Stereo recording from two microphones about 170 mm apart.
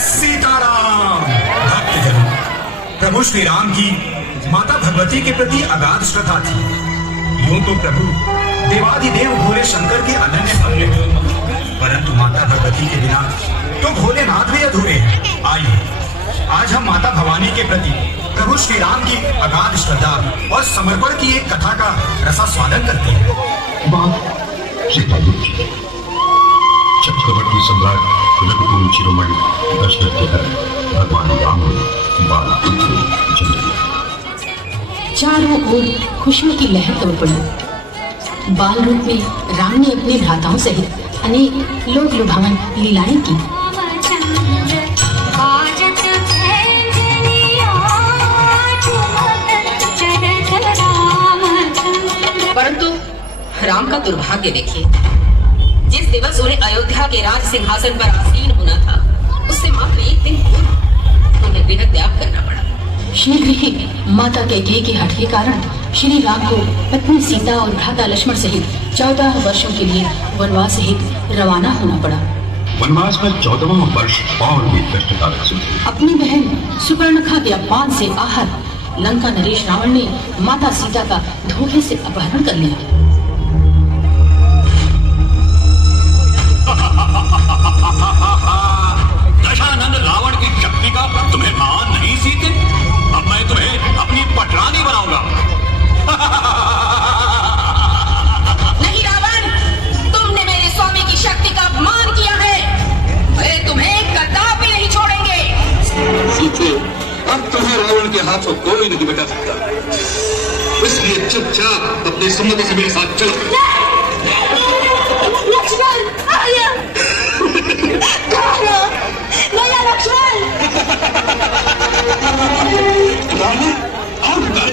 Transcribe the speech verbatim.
सीताराम। भक्तजन, प्रभु श्री राम की माता भगवती के प्रति अगाध श्रद्धा थी। यूं तो प्रभु देवादिदेव भोले शंकर के अनन्य भक्त, परंतु माता भगवती के बिना तो भोलेनाथ भी अधूरे हैं। आइए आज हम माता भवानी के प्रति प्रभु श्री राम की अगाध श्रद्धा और समर्पण की एक कथा का रसास्वादन करते हैं। बात सीताजी, चक्रवर्ती सम्राट रघुकुल शिरोमणि दशरथ के घर भगवान राम ने बाल पुत्र जन्म लिया। चारों ओर खुशियों की लहर दौड़ पड़ी। बाल रूप में राम ने अपने भ्राताओं सहित अनेक लोक लुभावन लीलाएं की। परंतु राम का दुर्भाग्य देखिए, जिस दिवस उन्हें अयोध्या के राज सिंहासन पर आसीन होना था, उससे मात्र एक दिन पूर्व उन्हें गृह त्याग करना पड़ा। शीघ्र ही माता कैकेयी के हठ के कारण श्री राम को पत्नी सीता और भ्राता लक्ष्मण सहित चौदह वर्षों के लिए वनवास सहित रवाना होना पड़ा। वनवास में चौदहवां वर्ष और भी कष्टदायक। अपनी बहन सुपर्णखा के अपमान से आहत लंका नरेश रावण ने माता सीता का धोखे से अपहरण कर लिया। दशानन रावण की शक्ति का तुम्हें भान नहीं सीते? अब मैं तुम्हें अपनी पटरानी बनाऊंगा। नहीं रावण, तुमने मेरे स्वामी की शक्ति का अपमान किया है। मैं तुम्हें कदापि नहीं छोड़ेंगे। सीते, अब तुम्हें रावण के हाथों कोई नहीं बचा सकता, इसलिए चुपचाप अपने सम्मति से मेरे साथ चलो। लक्ष्मण, आर्य, नया लक्ष्मण।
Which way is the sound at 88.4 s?
30° left (ahead or behind).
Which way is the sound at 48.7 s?
15° left (ahead or behind).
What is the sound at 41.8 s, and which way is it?
A woman's voice, 25° left (ahead or behind).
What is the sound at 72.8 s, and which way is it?
A man's voice, 30° left (ahead or behind).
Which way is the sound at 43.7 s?
30° left (ahead or behind).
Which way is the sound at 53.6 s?
30° left (ahead or behind).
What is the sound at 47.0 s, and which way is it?
Music of bollywood, 15° left (ahead or behind).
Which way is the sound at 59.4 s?
30° left (ahead or behind).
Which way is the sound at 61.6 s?
30° left (ahead or behind).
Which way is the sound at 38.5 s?
30° left (ahead or behind).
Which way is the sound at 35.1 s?
30° left (ahead or behind).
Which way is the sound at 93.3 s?
30° left (ahead or behind).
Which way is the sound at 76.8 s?
30° left (ahead or behind).